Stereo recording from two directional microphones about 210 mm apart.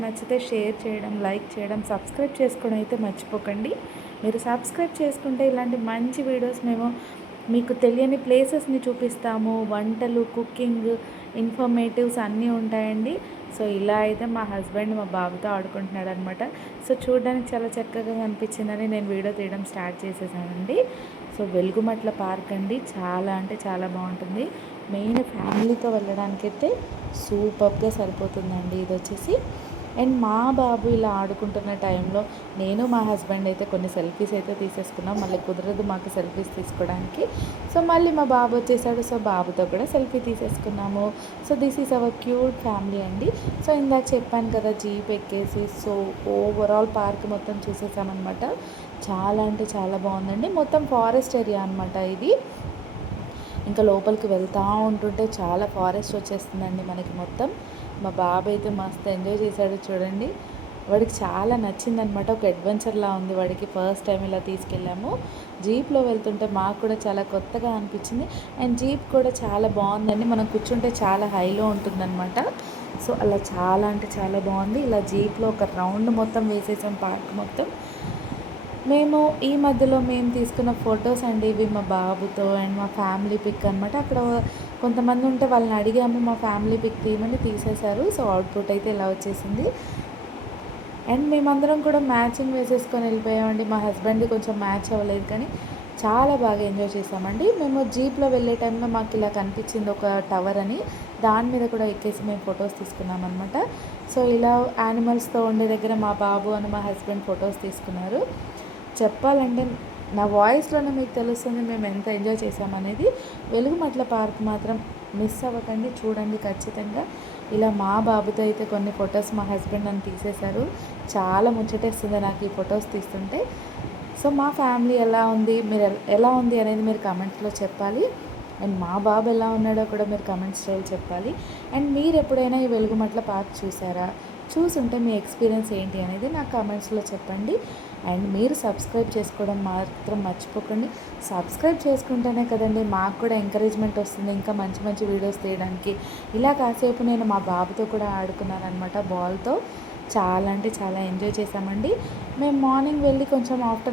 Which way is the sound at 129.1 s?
20° right (ahead or behind).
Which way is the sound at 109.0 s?
25° right (ahead or behind).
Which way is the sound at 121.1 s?
20° right (ahead or behind).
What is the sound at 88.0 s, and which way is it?
Speech, 20° right (ahead or behind).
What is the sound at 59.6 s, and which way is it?
Speech, 20° right (ahead or behind).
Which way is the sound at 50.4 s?
20° right (ahead or behind).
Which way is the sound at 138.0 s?
20° right (ahead or behind).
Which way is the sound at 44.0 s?
20° right (ahead or behind).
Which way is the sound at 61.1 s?
20° right (ahead or behind).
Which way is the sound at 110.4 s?
20° right (ahead or behind).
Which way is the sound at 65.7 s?
20° right (ahead or behind).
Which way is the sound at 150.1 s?
20° right (ahead or behind).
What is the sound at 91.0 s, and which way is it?
Speech, 30° right (ahead or behind).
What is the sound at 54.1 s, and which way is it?
Speech, 20° right (ahead or behind).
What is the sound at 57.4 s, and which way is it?
Speech, 25° right (ahead or behind).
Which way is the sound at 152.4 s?
20° right (ahead or behind).